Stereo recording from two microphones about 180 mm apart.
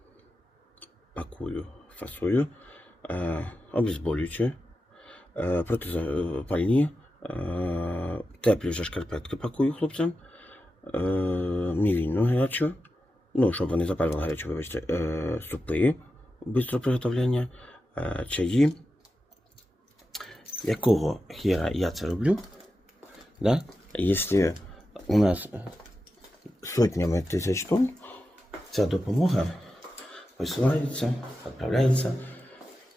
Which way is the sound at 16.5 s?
10° left (ahead or behind).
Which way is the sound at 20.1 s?
Centre (ahead or behind).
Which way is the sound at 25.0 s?
Centre (ahead or behind).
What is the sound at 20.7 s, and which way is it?
Speech, centre (ahead or behind).